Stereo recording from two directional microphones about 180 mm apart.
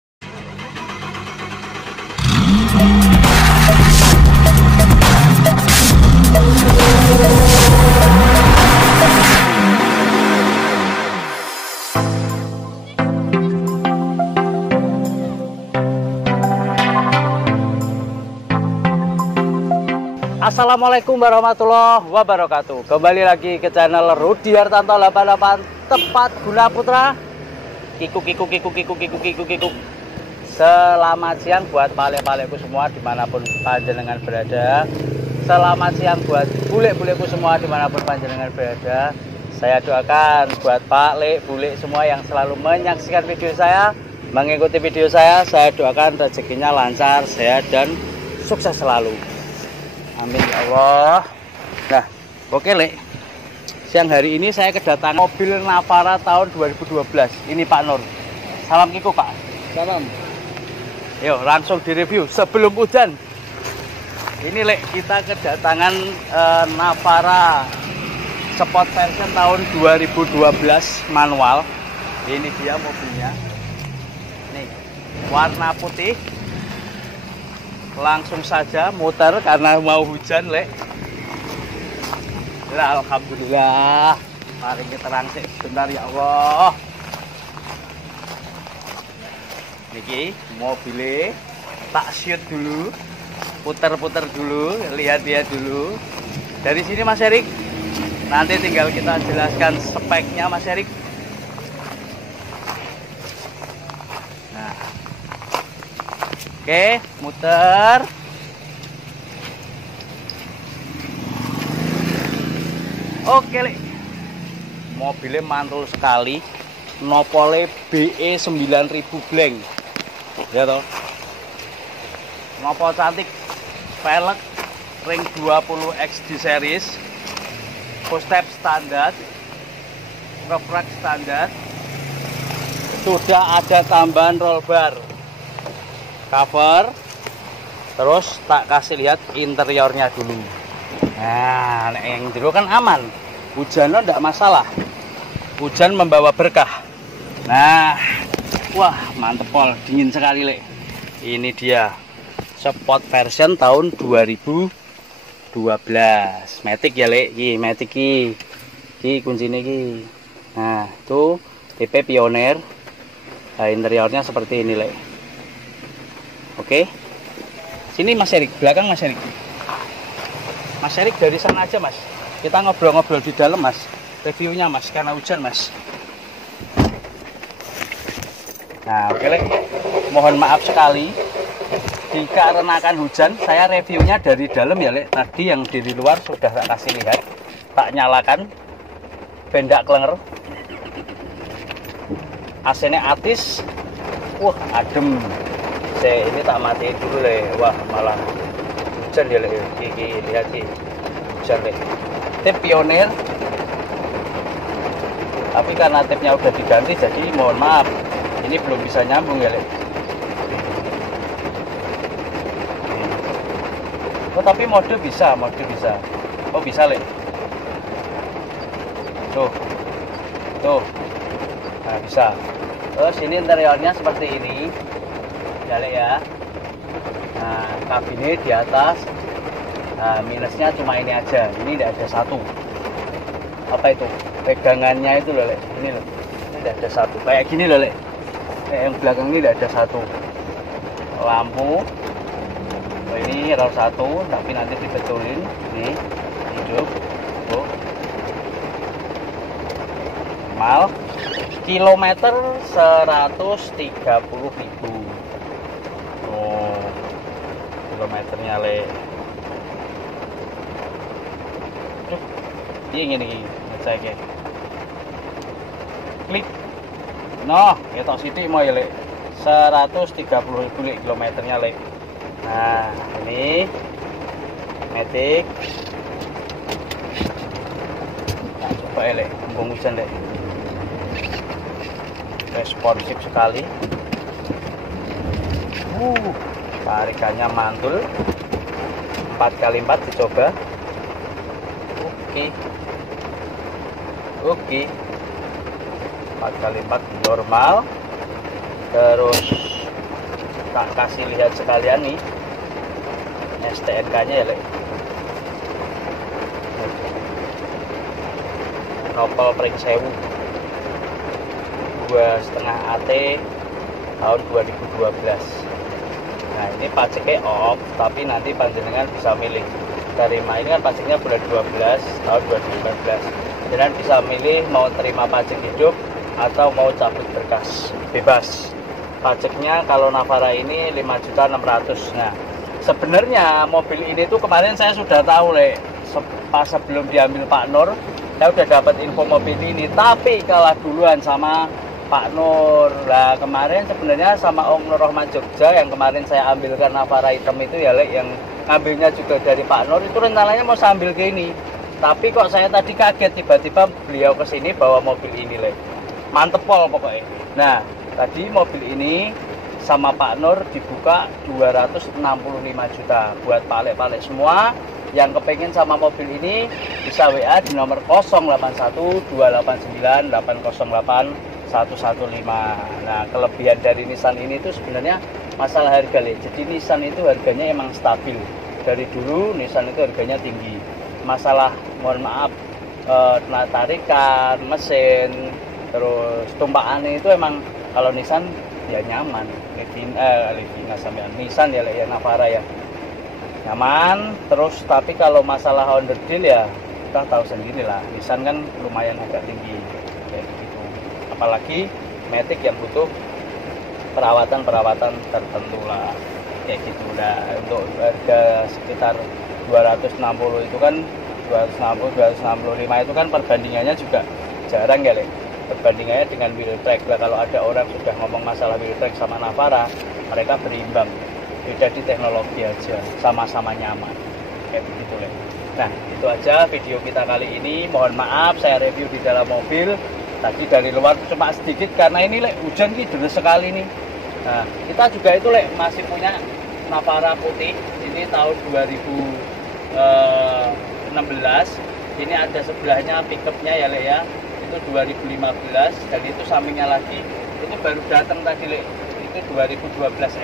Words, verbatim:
Assalamualaikum warahmatullahi wabarakatuh. Kembali lagi ke channel Rudi Hartanto delapan puluh delapan Tepat Guna Putra. Kikuk kikuk kikuk kikuk kikuk kikuk kikuk. Selamat siang buat pale-paleku semua dimanapun panjenengan berada. Selamat siang buat bule-buleku semua dimanapun panjenengan berada. Saya doakan buat Pak Le, bule semua yang selalu menyaksikan video saya, mengikuti video saya. Saya doakan rezekinya lancar, sehat dan sukses selalu. Amin ya Allah. Nah, oke Le. Siang hari ini saya kedatangan mobil Navara tahun dua ribu dua belas. Ini Pak Nur. Salam kiko Pak. Salam. Yuk langsung direview sebelum hujan. Ini Le, kita kedatangan eh, Navara Sport version tahun dua ribu dua belas manual. Ini dia mobilnya. Nih, warna putih. Langsung saja muter karena mau hujan Le. Nah, alhamdulillah. Mari kita terang sih sebentar ya Allah. Niki mobilnya tak shoot dulu, puter-puter dulu, lihat-lihat dulu. Dari sini Mas Erik. Nanti tinggal kita jelaskan speknya Mas Erik. Nah. Oke, muter. Oke, Le. Mobilnya mantul sekali. Nopole B E sembilan ribu blank. Ya toh. Nopol cantik. Velg ring dua puluh X D series. Full step standar. Geprek standar. Sudah ada tambahan roll bar. Cover, terus tak kasih lihat interiornya dulu. Nah, yang dulu kan aman, hujan enggak masalah, hujan membawa berkah. Nah, wah mantep pol, dingin sekali Le. Ini dia Sport version tahun dua ribu dua belas. Matic ya Le, ki Matic ki, ki kuncinya ki. Nah, itu tipe Pioneer. Nah, interiornya seperti ini Le. Oke, sini Mas Erik, belakang Mas Erik. Mas Erik dari sana aja Mas. Kita ngobrol-ngobrol di dalam Mas. Reviewnya Mas, karena hujan Mas. Nah, oke Le. Mohon maaf sekali dikarenakan hujan. Saya reviewnya dari dalam ya Le. Tadi yang dari luar sudah tak kasih lihat. Tak nyalakan. Bendak klenger. A C-nya atis. Wah, adem. Saya ini tak matiin dulu Le. Wah malah hujan ya Le. Kiki lihat sih hujan Le. Tip Pioneer, tapi karena tipnya udah diganti jadi mohon maaf ini belum bisa nyambung ya Le. Oh tapi mode bisa, mode bisa. Oh bisa Le. Tuh, tuh, nah bisa. Terus ini interiornya seperti ini. Ya Le ya. Nah, kabinnya di atas. Nah, minusnya cuma ini aja. Ini tidak ada satu. Apa itu? Pegangannya itu loh, Lek. Ini loh. Ini tidak ada satu. Kayak gini loh, Lek. Kayak yang belakang ini tidak ada satu. Lampu. Oh, ini error satu, tapi nanti dibetulin. Ini hidup. Tuh. Mal. Kilometer seratus tiga puluh ribu. Oh, kilometernya, Le. Duh, ini gini, ngecek ya. Klik. Noh, kita sidik mau ya, Le. seratus tiga puluh ribu Le, kilometernya, Le. Nah, ini Matic. Nah, coba ya, Le, embung hujan, Le. Responsif sekali. Uh, tarikannya mantul. empat kali empat dicoba. Oke. Oke. empat kali empat normal. Terus tak kasih lihat sekalian nih S T N K-nya ya, Le. Nopal Pring Sewu. Dua setengah A T tahun dua ribu dua belas. Nah, ini pajaknya off, tapi nanti panjenengan bisa milih terima. Ini kan pajaknya bulan dua belas tahun dua ribu empat belas. Panjenengan bisa milih mau terima pajak hidup atau mau cabut berkas, bebas. Pajaknya kalau Navara ini lima juta enam ratus ribu. Nah, sebenarnya mobil ini tuh kemarin saya sudah tahu, Le. Pas sebelum diambil Pak Nur, saya udah dapat info mobil ini, tapi kalah duluan sama Pak Nur. Nah, kemarin sebenarnya sama Om Nur Rahman Jogja yang kemarin saya ambilkan Navara hitam itu ya, Le, yang ngambilnya juga dari Pak Nur, itu rencananya mau sambil ke ini. Tapi kok saya tadi kaget tiba-tiba beliau kesini bawa mobil ini, Le. Mantep pol pokoknya. Nah, tadi mobil ini sama Pak Nur dibuka dua ratus enam puluh lima juta. Buat palek-palek semua yang kepengen sama mobil ini bisa W A di nomor nol delapan satu dua delapan sembilan delapan nol delapan satu satu lima. Nah, kelebihan dari Nissan ini itu sebenarnya masalah harga, Le. Jadi Nissan itu harganya emang stabil. Dari dulu Nissan itu harganya tinggi. Masalah mohon maaf eh, tarikan, mesin, terus tumpahannya itu emang kalau Nissan ya nyaman. Levina, eh, Levina sampean Nissan ya, Le, ya Navara ya. Nyaman, terus tapi kalau masalah underdeal ya kita tahu sendiri lah, Nissan kan lumayan agak tinggi kayak gitu. Apalagi Matic yang butuh perawatan-perawatan tertentu lah kayak gitu. Nah, untuk harga sekitar dua ratus enam puluh itu kan dua ratus enam puluh dua ratus enam puluh lima itu kan perbandingannya juga jarang ya, Le. Perbandingannya dengan Wheeltrack lah. Kalau ada orang sudah ngomong masalah Wheeltrack sama Navara, mereka berimbang. Beda di teknologi aja, sama-sama nyaman kayak begitu, Le. Nah, itu aja video kita kali ini. Mohon maaf saya review di dalam mobil tadi dari luar cuma sedikit karena ini, Le, hujan ki deras sekali nih. Nah, kita juga itu, Le, masih punya Navara putih ini tahun dua ribu enam belas. Ini ada sebelahnya pickupnya ya, Le, ya, itu dua ribu lima belas, dan itu sampingnya lagi itu baru datang tadi, Le, itu dua ribu dua belas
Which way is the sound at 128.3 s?
5° right (ahead or behind).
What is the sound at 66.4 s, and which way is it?
Speech, 15° left (ahead or behind).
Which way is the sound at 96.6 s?
10° left (ahead or behind).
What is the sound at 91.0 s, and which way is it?
Speech, 15° left (ahead or behind).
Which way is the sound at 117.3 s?
20° right (ahead or behind).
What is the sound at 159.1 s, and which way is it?
Speech, 20° right (ahead or behind).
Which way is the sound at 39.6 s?
Centre (ahead or behind).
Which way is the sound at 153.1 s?
45° left (ahead or behind).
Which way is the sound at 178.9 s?
15° left (ahead or behind).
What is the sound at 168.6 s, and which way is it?
Speech, 55° right (ahead or behind).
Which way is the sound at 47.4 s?
10° left (ahead or behind).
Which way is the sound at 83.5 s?
40° right (ahead or behind).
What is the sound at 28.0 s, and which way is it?
Speech, 50° left (ahead or behind).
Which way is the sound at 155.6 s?
15° left (ahead or behind).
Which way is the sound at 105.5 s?
Centre (ahead or behind).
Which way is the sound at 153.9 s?
Centre (ahead or behind).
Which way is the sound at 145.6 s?
5° left (ahead or behind).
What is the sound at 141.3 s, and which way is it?
Speech, 5° left (ahead or behind).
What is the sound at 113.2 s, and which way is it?
Speech, 5° left (ahead or behind).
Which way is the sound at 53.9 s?
25° right (ahead or behind).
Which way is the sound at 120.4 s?
50° left (ahead or behind).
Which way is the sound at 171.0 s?
40° right (ahead or behind).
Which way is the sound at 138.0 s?
25° right (ahead or behind).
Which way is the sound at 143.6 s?
20° right (ahead or behind).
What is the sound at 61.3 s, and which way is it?
Speech, 5° right (ahead or behind).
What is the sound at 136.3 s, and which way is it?
Speech, 30° right (ahead or behind).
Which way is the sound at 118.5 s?
30° right (ahead or behind).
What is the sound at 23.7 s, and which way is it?
Speech, 5° left (ahead or behind).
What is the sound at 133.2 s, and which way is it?
Speech, 35° right (ahead or behind).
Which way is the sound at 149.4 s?
45° right (ahead or behind).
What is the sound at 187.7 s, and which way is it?
Speech, 20° left (ahead or behind).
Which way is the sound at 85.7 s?
5° left (ahead or behind).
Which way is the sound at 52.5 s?
15° left (ahead or behind).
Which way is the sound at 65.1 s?
20° left (ahead or behind).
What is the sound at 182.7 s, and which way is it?
Speech, 15° left (ahead or behind).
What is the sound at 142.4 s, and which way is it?
Speech, centre (ahead or behind).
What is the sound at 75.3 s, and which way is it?
Speech, 10° left (ahead or behind).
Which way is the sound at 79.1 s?
20° right (ahead or behind).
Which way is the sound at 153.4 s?
20° left (ahead or behind).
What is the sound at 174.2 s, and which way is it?
Speech, 25° left (ahead or behind).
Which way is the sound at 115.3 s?
Centre (ahead or behind).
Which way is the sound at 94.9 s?
10° left (ahead or behind).